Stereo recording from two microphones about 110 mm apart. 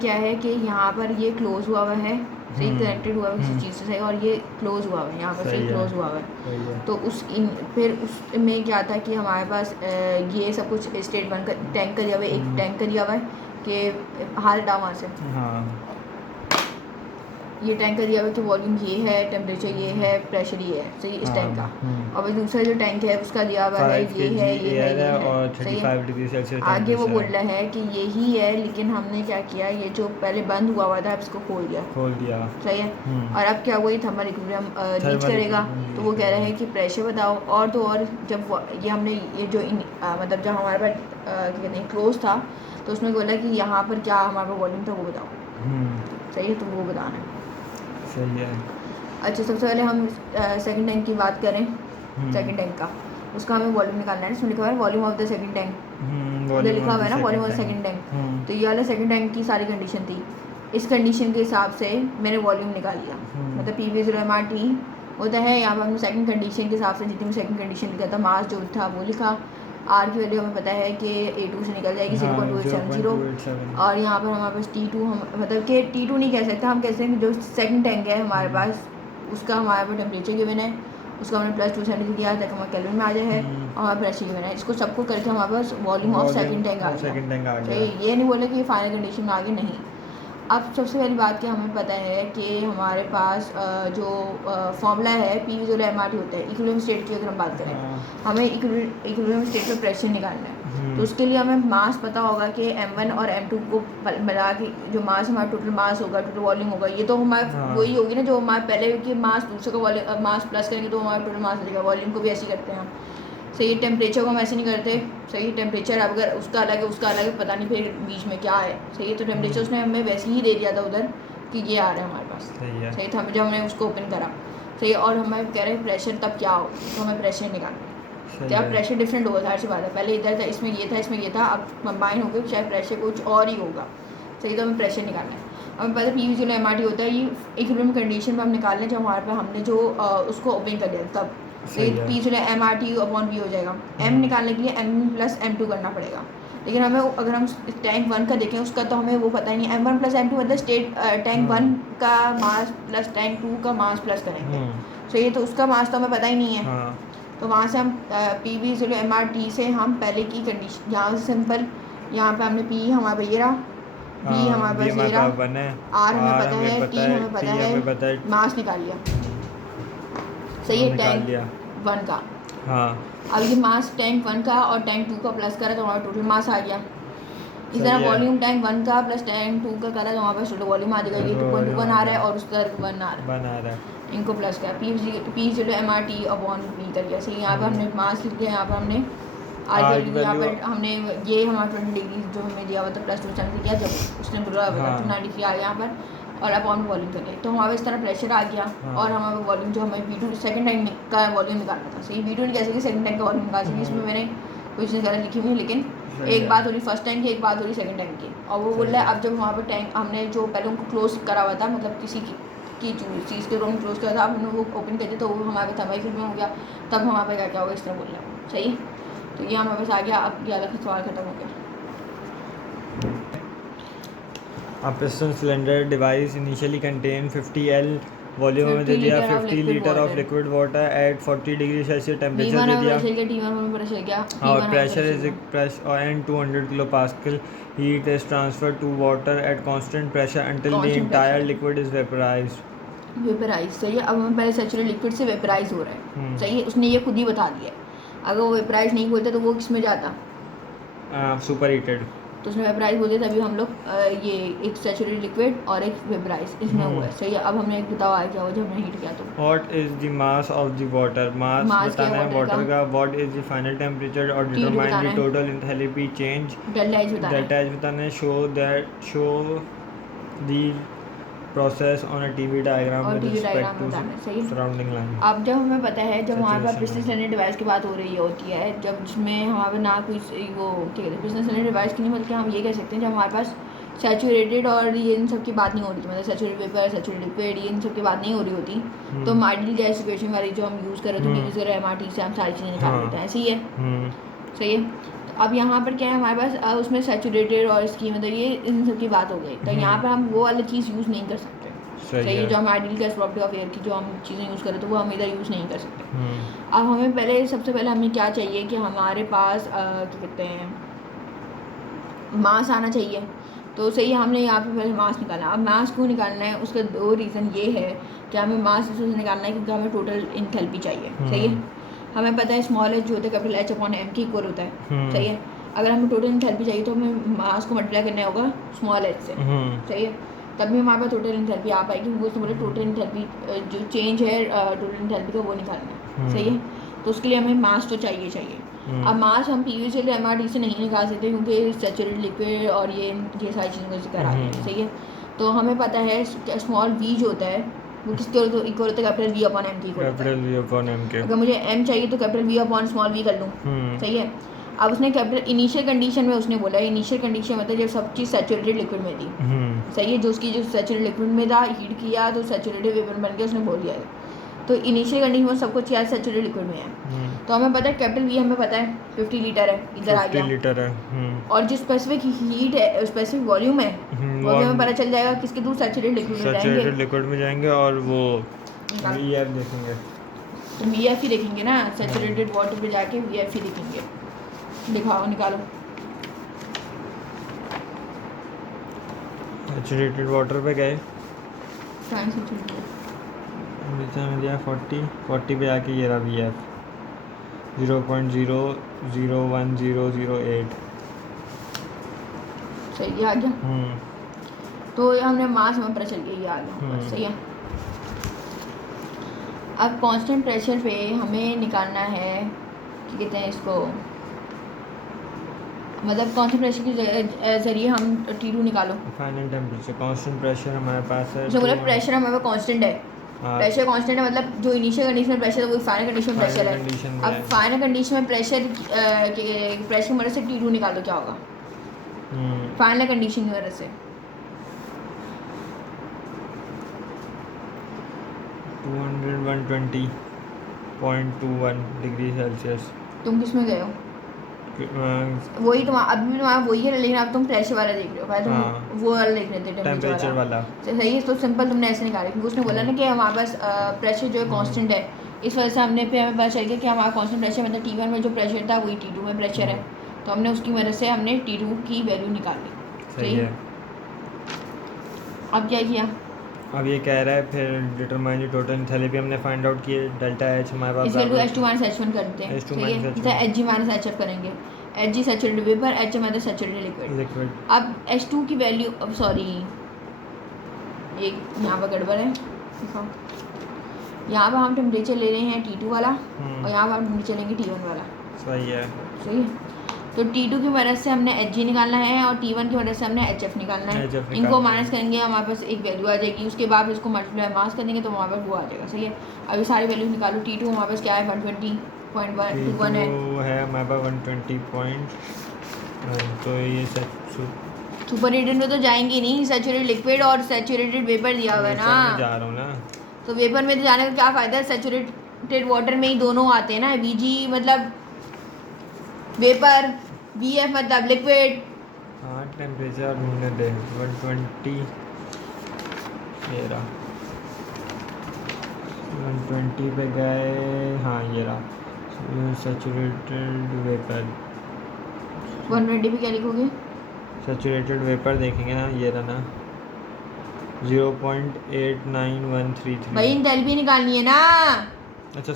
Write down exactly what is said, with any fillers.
क्या है कि यहाँ पर ये क्लोज हुआ हुआ है, सही कनेक्टेड हुआ है किसी चीज़ से, सही, और ये क्लोज हुआ हुआ है, यहाँ पर सही क्लोज हुआ हुआ है। तो उस इन फिर उसमें क्या था कि हमारे पास ये सब कुछ स्टेट वन का टैंक का दिया हुआ है, एक टैंक का दिया हुआ है कि हाल हटाओ वहाँ से, ये टैंक का दिया हुआ है कि वॉल्यूम ये है, टेम्परेचर ये है, प्रेशर ये है, सही, इस टैंक का। और फिर दूसरा जो टैंक है उसका दिया हुआ है ये है, ये है, ये और पैंतीस डिग्री सेल्सियस। आगे वो बोल रहा है कि यही है, लेकिन हमने क्या किया, ये जो पहले बंद हुआ हुआ था इसको खोल दिया खोल दिया सही है। और अब क्या हुआ, ये थर्मल इक्विलिब्रियम रीच करेगा। तो वो कह रहा है कि प्रेशर बताओ, और तो और जब ये हमने ये जो मतलब जब हमारे पास क्या कहते हैं क्लोज था, तो उसमें बोला कि यहाँ पर क्या हमारा वॉल्यूम था वो बताओ, सही है, तो वो बताना है, सही है। अच्छा, सबसे पहले हम सेकंड टैंक की बात करें, सेकंड टैंक का उसका हमें वॉल्यूम निकालना है। इसमें लिखा हुआ है volume of the second tank, उधर लिखा हुआ है ना वॉल्यूम ऑफ सेकंड टैंक। तो ये वाला सेकंड टैंक की सारी कंडीशन थी, इस कंडीशन के हिसाब से मैंने वॉल्यूम निकाल लिया। मतलब P V zero M R T होता है, यहाँ पर हमने सेकंड कंडीशन के हिसाब से जितनी भी सेकंड कंडीशन लिखा था, मास जो था वो लिखा। आर की वैल्यू हमें पता है कि ए टू से निकल जाएगी zero point two eight seven zero, और यहाँ पर हमारे पास टी टू, हम मतलब कि टी टू नहीं कह सकते, हम कह सकते हैं कि जो सेकंड टैंक है हमारे पास उसका हमारे पास टेम्परेचर गिवन है, उसका हमने प्लस टू सेवेंटी दिया ताकि हमारे कैलोरी में आ जाए है, और हमारा प्रेशर गिवन है। इसको सबको करके हमारे पास वॉल्यूम ऑफ सेकंड टैंक आ गया। ये नहीं बोले कि फाइनल कंडीशन में आगे नहीं। अब सबसे पहली बात कि हमें पता है कि हमारे पास जो फॉर्मूला है P V zero M R T होता है इक्विलिब्रियम स्टेट की। अगर हम बात करें, हमें इक्विलिब्रियम स्टेट पर प्रेशर निकालना है, तो उसके लिए हमें मास पता होगा कि एम वन और एम टू को मिला के जो मास हमारा टोटल मास होगा, टोटल वॉल्यूम होगा, ये तो हमारे वही होगी ना जो हमारे पहले कि मास दूसरे का वॉल्यूम मास प्लस करेंगे तो हमारा टोटल मास हो जाएगा। वॉल्यूम को भी ऐसे ही करते हैं हम, सही। टेम्परेचर को हम ऐसे नहीं करते, सही। टेम्परेचर अगर उसका अलग है उसका अलग है, पता नहीं फिर बीच में क्या है, सही। तो टेम्परेचर उसने हमें वैसे ही दे दिया था उधर कि ये आ रहा है हमारे पास, सही था जब हमने उसको ओपन करा, सही। और हमें कह रहे हैं प्रेशर तब क्या हो, तो हमें प्रेशर निकालना है। क्या प्रेशर डिफरेंट होगा, हर सी बात है, पहले इधर था, इसमें ये था, इसमें ये था, अब कंबाइन होकर चाहे प्रेशर कुछ और ही होगा, सही। तो हमें प्रेशर निकालना है। हमें पता है P V zero M R T होता है, ये इक्विलिब्रियम कंडीशन में हम निकाल लें जब हमारे पे हमने जो उसको ओपन कर दिया तब P zero M R T upon we हो जाएगा। एम निकालने के लिए एम प्लस एम टू करना पड़ेगा, लेकिन हमें अगर हम टैंक वन का देखें उसका तो हमें वो पता ही नहीं। M one plus M to मतलब स्टेट टैंक वन का मास प्लस टैंक टू का मास प्लस करेंगे, सही है। तो उसका मास तो हमें पता ही नहीं है। हाँ। तो वहाँ से हम P V zero M R T से हम पहले की कंडीशन यहाँ से सिंपल, यहाँ पे हमने पी हमारे पास ये रहा, बी हमारे पास ये रहा, आर हमें पता है, टी हमें पता है, मास निकाल लिया, सही है, टैंक वन का। हाँ। अब ये मास टैंक वन का और टैंक टू का प्लस करा तो हमारा टोटल मास आ गया। इस तरह वॉल्यूम टैंक वन का प्लस टैंक टू का करा तो हमारे पास टोटल वॉल्यूम आ जाएगा। ये टू पॉइंट टू वन आ रहा है और उस तरफ वन आ रहा है, इनको प्लस किया, P P zero M R T upon we कर लिया, सही। यहाँ पर हमने मास लिख दिया, यहाँ पर हमने आर के यहाँ पर हमने ये हमारा ट्वेंटी डिग्री जो हमें दिया हुआ था प्लस टू सेवेंटी किया जब उसने बोला टू नाइन्टी थ्री आ गया यहाँ पर, और अपॉन वॉल्यूम कर लिया। तो हमारे इस तरह प्रेशर आ गया। हाँ। और हमारा वॉल्यूम जो हमें वी टू सेकंड टैंक का वॉल्यूम निकालना था, सही। वी टू नहीं कह सकते सेकंड टैंक का वॉल्यूम निकाल सकते, इसमें मैंने कुछ चीज़ गलत लिखी हुई है, लेकिन एक बात हो रही फर्स्ट टैंक की, एक बात हो रही सेकंड टैंक की। और वो बोल रहा है अब जब वहाँ पर टैंक हमने जो पहले उनको क्लोज करा हुआ था, मतलब किसी की की चीज़ के रूम क्लोज करा था, अब हमने वो ओपन कर दिया तो वो हमारे पास थर्मल इक्विलिब्रियम हो गया, तब हमारे पास क्या क्या होगा इस तरह बोल रहा है, सही। तो ये हमारे पास आ गया। अब ये अलग सवाल खत्म हो गया। A piston cylinder device initially contained fifty milliliters volume में दे दिया, fifty litre of liquid water at forty degree Celsius temperature दे दिया, और pressure is press and two hundred kilo pascal heat is transferred to water at constant pressure until the entire liquid is वेपराइज्ड vaporise सही है। अब हमें पहले saturated liquid से vaporise हो रहा है, सही है। उसने ये खुद ही बता दिया, अगर वो वेपराइज नहीं बोलते तो वो किस में जाता, सुपर हीटेड, तो उसने वेपराइज बोलते तभी हम लोग ये एक सैचुरेटेड लिक्विड और एक वेपराइज इसमें हुआ है, सही है। अब हमने एक बताओ क्या हुआ जब हमने हीट किया तो what is the mass of the water, मास बताना है वाटर का, what is the final temperature और determine the total enthalpy change, delta H बताना है, डेल्टा एच बताना है, show that show the process on a TV diagram with respect to surrounding line. अब जब हमें पता है जब हमारे पास पिस्टन सिलेंडर डिवाइस की बात हो रही होती है, जब जिसमें हमारे ना कोई वो क्या कहते हैं पिस्टन सिलेंडर डिवाइस की नहीं, बल्कि हम ये कह सकते हैं जब हमारे पास सैचुरेटेड और ये इन सब की बात नहीं हो रही थी, मतलब सैचुरेटेड वेपर सैचुरेटेड लिक्विड ये इन सब की बात नहीं हो रही होती, तो आइडियल क्या सिचुएशन वाली जो हम यूज़ कर रहे थे यूज़र एम आर टी से हम सारी चीज़ें निकाल लेते हैं, सही है सही है। तो अब यहाँ पर क्या है हमारे पास उसमें सैचुरेटेड और इसकी मतलब ये इन सब की बात हो गई, तो यहाँ पर हम वो वाली चीज़ यूज़ नहीं कर सकते, सही है। जो हम ideal gas property of air की जो हम चीज़ें यूज़ करें तो वो हम इधर यूज़ नहीं कर सकते। अब हमें पहले सबसे पहले हमें क्या चाहिए कि हमारे पास क्या कहते हैं मास आना चाहिए, तो सही है हमने यहाँ पे पहले मास निकालना। अब मास को निकालना है उसका दो रीज़न ये है कि हमें मास इससे निकालना है क्योंकि हमें टोटल इंथैल्पी चाहिए, सही है। हमें पता है स्मॉल एच जो होता है कैपिटल एच अपॉन एम के इक्वल होता है, सही है। अगर हमें टोटल इंथैल्पी चाहिए तो हमें मास को मल्टीप्लाई करना होगा स्मॉल एच से, सही है, तभी हमारे पास टोटल इंथैल्पी आ पाएगी। वो उसमें मतलब टोटल इंथैल्पी जो चेंज है टोटल इंथैल्पी का वो निकालना है, सही है। तो उसके लिए हमें मास तो चाहिए चाहिए। अब मास हम पी वी से एम आर टी से नहीं निकाल सकते क्योंकि सैचुरेटेड लिक्विड और ये ये सारी चीज़ों का जिक्र आ रही है, सही है। तो हमें पता है स्मॉल वी जो होता है वो किसके इक्वल होता है कैपिटल वी अपॉन एम के इक्वल होता है, कैपिटल वी अपॉन एम के। अगर मुझे एम चाहिए तो capital V upon small we कर लूँ, सही है। अब उसने कैपिटल इनिशियल कंडीशन में उसने बोला है, इनिशियल कंडीशन मतलब जब सब चीज़ सैचुरेटेड लिक्विड में थी, सही है। जो उसकी जो सैचुरेटेड लिक्विड में था हीट किया तो सैचुरेटेड वेपर बन के उसने बोल दिया है, तो इनिशियल कंडीशन में सब कुछ क्या सैचुरेटेड लिक्विड में है। तो हमें पता है कैपिटल वी हमें पता है फिफ्टी लीटर है, इधर आ गया लीटर है, और जो स्पेसिफिक हीट है स्पेसिफिक वॉल्यूम है वो हमें पता चल जाएगा किसके थ्रू सैचुरेटेड लिक्विड में जाएंगे, सैचुरेटेड लिक्विड में जाएंगे और वो वी एफ देखेंगे, तो वी एफ ही देखेंगे ना, सैचुरेटेड वाटर पे जाके वी एफ ही देखेंगे। दिखाओ निकालो सैचुरेटेड वाटर पे गए में दिया फोर्टी फोर्टी पे आके ये रहा V F zero point zero zero one zero zero eight, सही आ गया। तो हमने मास हमें पता चल गया ये आ गया, सही है। अब कांस्टेंट प्रेशर पे हमें निकालना है क्या कहते हैं इसको, मतलब कांस्टेंट प्रेशर के जरिए हम टी टू निकालो फाइनल टेम्परेचर। कांस्टेंट प्रेशर हमारे पास है, जो मतलब प्रेशर हमारे पास कांस्टेंट है, प्रेशर कांस्टेंट है, मतलब जो इनिशियल कंडीशन में प्रेशर है वो फाइनल कंडीशन में प्रेशर है। अब फाइनल कंडीशन में प्रेशर प्रेशर की मदद से टी टू निकाल दो क्या होगा फाइनल कंडीशन की वजह से। Two hundred one twenty point two one degree Celsius. तुम किस में गए हो? वही तुम अभी भी तुम्हारा वही है, लेकिन अब तुम प्रेशर वाला देख रहे हो, पहले तुम वो वाला देख रहे थे टेम्परेचर वाला, सही है। तो सिंपल तुमने ऐसे निकाला क्योंकि उसने बोला ना कि हमारे पास प्रेशर जो है कांस्टेंट है, इस वजह से हमने फिर हमें पता चल गया कि हमारा कांस्टेंट प्रेशर मतलब टी वन में जो प्रेशर था वही टी टू में प्रेशर है, तो हमने उसकी वजह से हमने टी टू की वैल्यू निकाली, सही है। अब क्या किया, अब ये कह रहा है फिर डिटरमाइन द टोटल एंथैल्पी हमने फाइंड आउट किए, डेल्टा एच हमारे पास equal to H two minus H one करते हैं, ठीक है। इधर H G minus H F करेंगे, H G saturated vapour, H मतलब सैचुरेटेड लिक्विड। अब एच टू की वैल्यू, अब सॉरी एक यहाँ पर गड़बड़ है, दिखाओ। यहाँ पर हम टेम्परेचर ले रहे हैं टी टू वाला और यहाँ पर हम टेम्परेचर लेंगे टी वन वाला, सही है सही है। तो टी टू की मदद से हमने एच जी निकालना है और टी वन की मदद से हमने एच एफ निकालना है। इनको माइनस करेंगे हमारे पास एक वैल्यू आ जाएगी, उसके बाद इसको मल्टीप्लाई मास कर देंगे तो हमारे पास वो आ जाएगा, सही है। अभी सारी वैल्यूज निकालो। टी टू हमारे पास क्या है one twenty point one two one है, है हमारे पास वन ट्वेंटी पॉइंट, तो ये सुपर हीटेड में तो जाएंगी नहीं, सैचुरेटेड लिक्विड और सैचुरेटेड वेपर दिया हुआ है ना, जा रहा हूँ ना, तो वेपर में तो जाने का क्या फ़ायदा है, सैचुरेटेड वाटर में ही दोनों आते हैं ना, वी जी मतलब वेपर, वी एफ मतलब लिक्विड। हाँ टेम्परेचर ढूंढने दे वन ट्वेंटी, ये रहा वन ट्वेंटी पे गए, हाँ ये रहा सैचुरेटेड वेपर। वन ट्वेंटी पे क्या लिखोगे, सैचुरेटेड वेपर देखेंगे ना, ये रहा ना zero point eight nine one three three. भाई एंथैल्पी निकालनी है ना। अच्छा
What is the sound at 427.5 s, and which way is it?
A woman's voice, 40° right (ahead or behind).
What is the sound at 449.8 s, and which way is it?
Speech, 85° left.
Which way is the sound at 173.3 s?
45° right (ahead or behind).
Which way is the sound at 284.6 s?
45° right (ahead or behind).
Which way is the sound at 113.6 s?
35° right (ahead or behind).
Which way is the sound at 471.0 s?
65° right (ahead or behind).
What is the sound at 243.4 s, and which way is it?
A woman's voice, 55° right (ahead or behind).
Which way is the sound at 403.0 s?
40° right (ahead or behind).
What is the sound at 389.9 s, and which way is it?
Speech, 90° left.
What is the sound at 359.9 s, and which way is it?
A woman's voice, 35° right (ahead or behind).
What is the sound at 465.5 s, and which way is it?
A woman's voice, 65° right (ahead or behind).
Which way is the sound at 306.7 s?
60° right (ahead or behind).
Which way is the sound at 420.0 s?
90° left.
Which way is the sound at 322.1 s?
65° right (ahead or behind).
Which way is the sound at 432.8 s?
45° right (ahead or behind).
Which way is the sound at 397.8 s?
75° left (ahead or behind).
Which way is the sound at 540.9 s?
70° left (ahead or behind).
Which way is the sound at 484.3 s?
45° right (ahead or behind).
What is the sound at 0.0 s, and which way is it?
A woman's voice, 35° right (ahead or behind).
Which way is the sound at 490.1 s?
55° right (ahead or behind).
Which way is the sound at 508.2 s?
50° right (ahead or behind).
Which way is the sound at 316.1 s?
85° right.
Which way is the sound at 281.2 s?
55° right (ahead or behind).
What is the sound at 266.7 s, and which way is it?
A woman's voice, 55° right (ahead or behind).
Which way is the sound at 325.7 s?
65° right (ahead or behind).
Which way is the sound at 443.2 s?
35° right (ahead or behind).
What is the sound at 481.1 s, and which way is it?
A woman's voice, 55° right (ahead or behind).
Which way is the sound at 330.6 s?
90° right.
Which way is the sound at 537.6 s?
65° left (ahead or behind).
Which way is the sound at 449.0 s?
25° right (ahead or behind).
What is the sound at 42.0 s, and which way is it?
Speech, 40° right (ahead or behind).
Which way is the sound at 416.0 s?
50° right (ahead or behind).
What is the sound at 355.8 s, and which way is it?
A woman's voice, 40° right (ahead or behind).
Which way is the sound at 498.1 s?
55° right (ahead or behind).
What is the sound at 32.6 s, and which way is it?
Speech, 30° right (ahead or behind).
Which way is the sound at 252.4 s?
55° right (ahead or behind).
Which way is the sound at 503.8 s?
90° left.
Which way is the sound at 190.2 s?
45° right (ahead or behind).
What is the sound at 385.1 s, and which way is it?
A woman's voice, 60° right (ahead or behind).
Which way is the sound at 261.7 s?
50° right (ahead or behind).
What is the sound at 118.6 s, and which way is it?
A woman's voice, 40° right (ahead or behind).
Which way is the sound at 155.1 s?
35° right (ahead or behind).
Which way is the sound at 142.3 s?
35° right (ahead or behind).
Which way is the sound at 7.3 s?
35° right (ahead or behind).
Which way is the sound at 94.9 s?
30° right (ahead or behind).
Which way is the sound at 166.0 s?
35° right (ahead or behind).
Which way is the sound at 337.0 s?
65° right (ahead or behind).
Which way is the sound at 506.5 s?
90° left.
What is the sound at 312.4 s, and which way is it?
A woman's voice, 45° right (ahead or behind).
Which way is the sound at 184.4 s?
45° right (ahead or behind).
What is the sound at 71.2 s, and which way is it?
A woman's voice, 25° right (ahead or behind).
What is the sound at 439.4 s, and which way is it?
Speech, 90° left.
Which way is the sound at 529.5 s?
50° left (ahead or behind).